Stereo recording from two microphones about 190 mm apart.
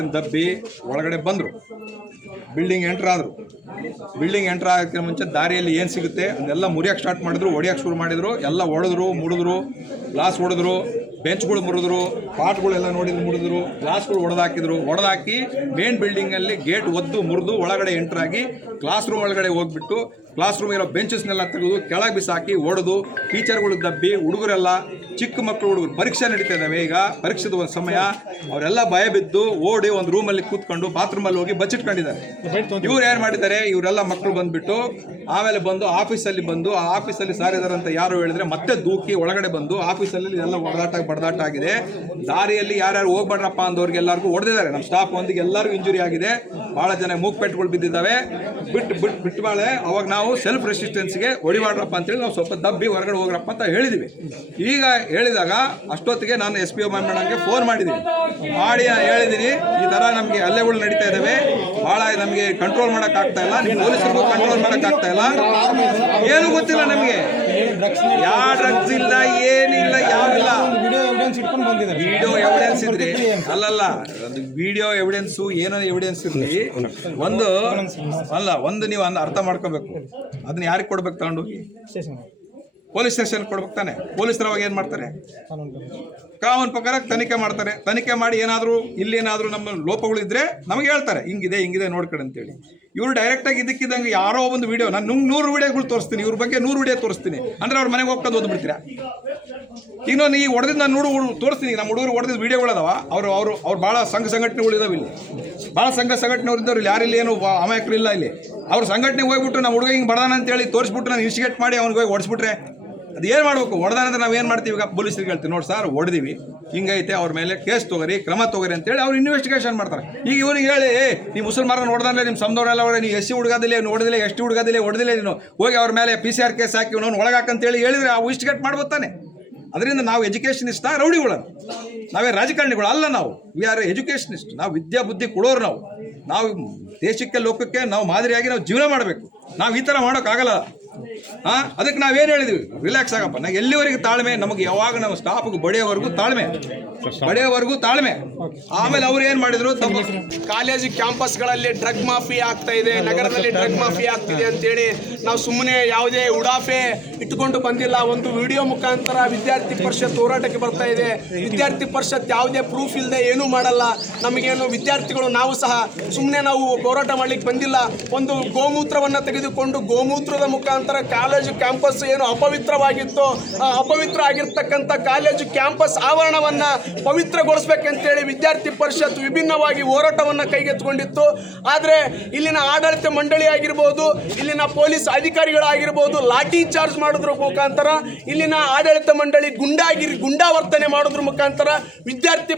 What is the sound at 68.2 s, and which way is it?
A man's voice, 5° left (ahead or behind).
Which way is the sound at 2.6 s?
Centre (ahead or behind).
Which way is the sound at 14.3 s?
5° left (ahead or behind).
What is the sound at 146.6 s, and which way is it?
Speech, 65° left (ahead or behind).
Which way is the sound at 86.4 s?
5° left (ahead or behind).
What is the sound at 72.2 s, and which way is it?
A man's voice, centre (ahead or behind).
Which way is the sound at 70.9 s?
30° right (ahead or behind).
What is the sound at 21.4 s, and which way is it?
A man's voice, 10° left (ahead or behind).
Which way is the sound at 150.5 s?
Centre (ahead or behind).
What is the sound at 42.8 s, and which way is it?
A man's voice, 5° left (ahead or behind).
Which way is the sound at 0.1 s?
5° left (ahead or behind).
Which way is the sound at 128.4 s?
Centre (ahead or behind).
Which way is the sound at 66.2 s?
Centre (ahead or behind).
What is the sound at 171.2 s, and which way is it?
A man's voice, centre (ahead or behind).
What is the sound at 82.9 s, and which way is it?
A man's voice, centre (ahead or behind).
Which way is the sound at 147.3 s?
5° left (ahead or behind).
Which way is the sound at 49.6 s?
Centre (ahead or behind).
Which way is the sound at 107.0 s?
Centre (ahead or behind).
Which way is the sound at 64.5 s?
Centre (ahead or behind).